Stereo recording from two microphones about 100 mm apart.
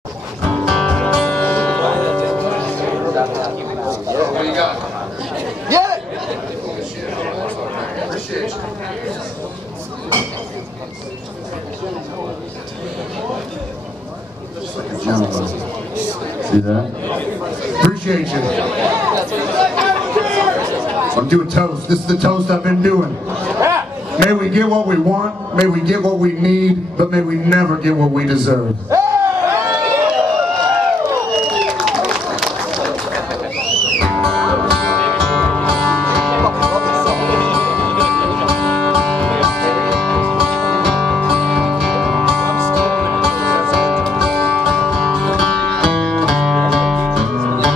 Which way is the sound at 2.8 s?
20° right (ahead or behind).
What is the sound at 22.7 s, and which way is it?
A man's voice, 5° left (ahead or behind).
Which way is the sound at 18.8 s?
25° right (ahead or behind).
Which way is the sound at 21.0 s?
35° right (ahead or behind).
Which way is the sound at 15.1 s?
15° right (ahead or behind).